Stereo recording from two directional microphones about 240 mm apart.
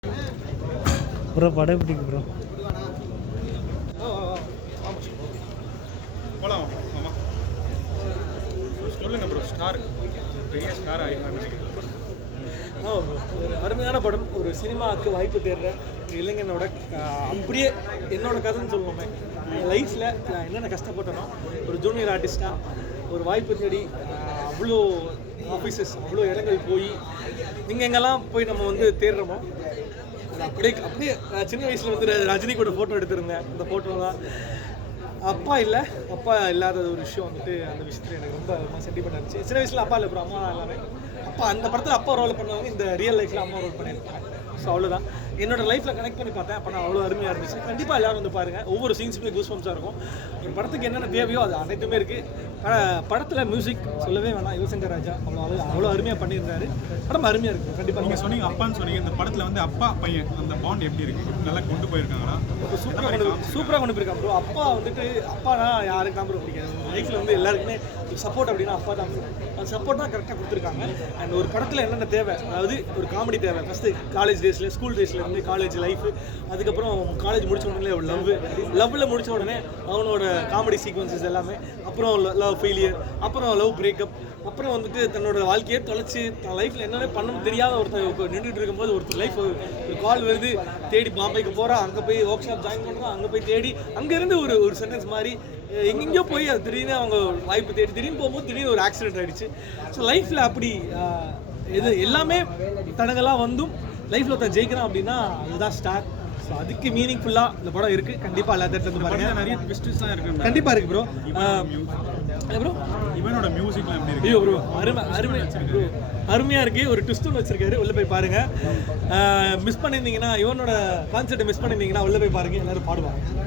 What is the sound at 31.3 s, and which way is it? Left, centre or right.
A man's voice, centre.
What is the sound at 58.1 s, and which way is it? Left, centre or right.
Speech, left.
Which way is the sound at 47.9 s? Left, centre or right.
Centre.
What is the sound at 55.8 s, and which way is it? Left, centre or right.
A man's voice, centre.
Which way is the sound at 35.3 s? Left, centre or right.
Centre.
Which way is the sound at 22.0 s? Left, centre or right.
Centre.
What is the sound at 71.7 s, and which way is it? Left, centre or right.
Speech, centre.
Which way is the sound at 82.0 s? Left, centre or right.
Centre.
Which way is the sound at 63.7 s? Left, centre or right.
Centre.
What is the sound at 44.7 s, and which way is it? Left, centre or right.
A man's voice, centre.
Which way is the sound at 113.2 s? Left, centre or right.
Left.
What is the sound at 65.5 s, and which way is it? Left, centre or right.
Speech, centre.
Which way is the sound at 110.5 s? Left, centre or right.
Centre.